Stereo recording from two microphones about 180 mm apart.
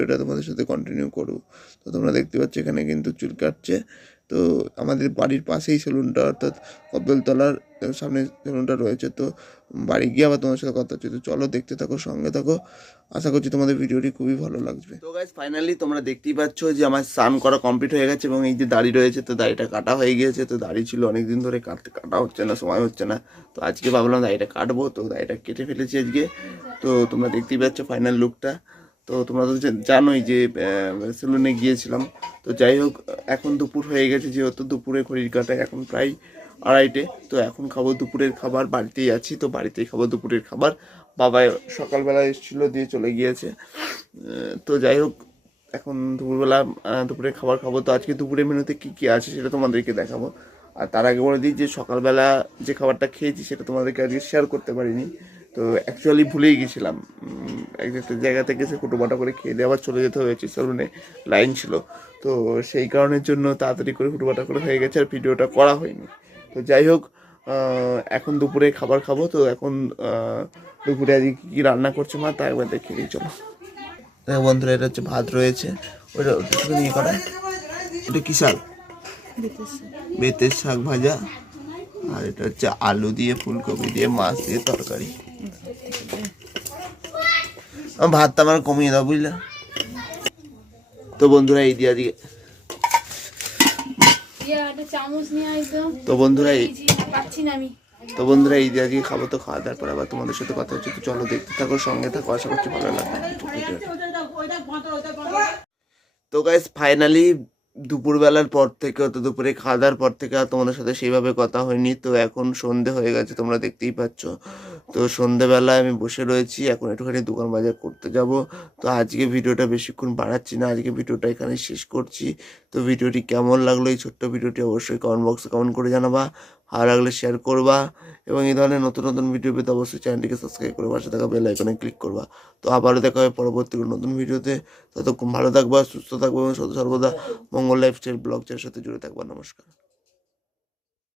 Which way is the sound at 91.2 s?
Centre (ahead or behind).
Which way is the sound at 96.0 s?
Centre (ahead or behind).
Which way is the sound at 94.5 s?
45° right (ahead or behind).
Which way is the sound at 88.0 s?
Centre (ahead or behind).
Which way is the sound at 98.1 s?
Centre (ahead or behind).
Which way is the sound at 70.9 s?
15° right (ahead or behind).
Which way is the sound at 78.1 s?
10° left (ahead or behind).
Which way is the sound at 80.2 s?
10° left (ahead or behind).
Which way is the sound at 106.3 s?
Centre (ahead or behind).